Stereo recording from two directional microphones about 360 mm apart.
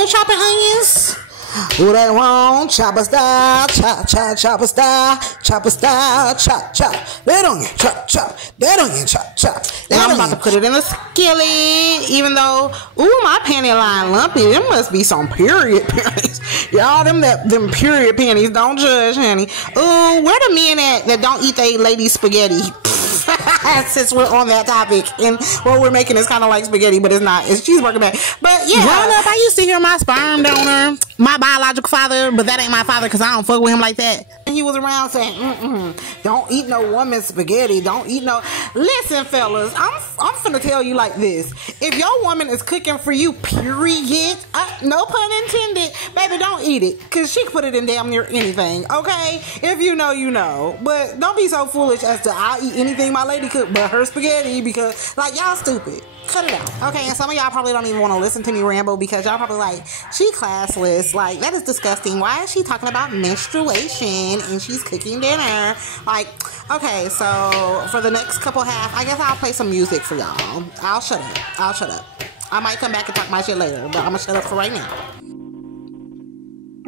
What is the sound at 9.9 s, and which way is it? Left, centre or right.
A woman's voice, left.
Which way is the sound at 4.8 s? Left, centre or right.
Left.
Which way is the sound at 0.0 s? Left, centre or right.
Left.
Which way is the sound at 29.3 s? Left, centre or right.
Left.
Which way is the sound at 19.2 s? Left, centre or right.
Left.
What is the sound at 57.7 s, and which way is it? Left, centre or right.
A woman's voice, left.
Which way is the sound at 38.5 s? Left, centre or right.
Left.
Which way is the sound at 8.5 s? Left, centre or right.
Left.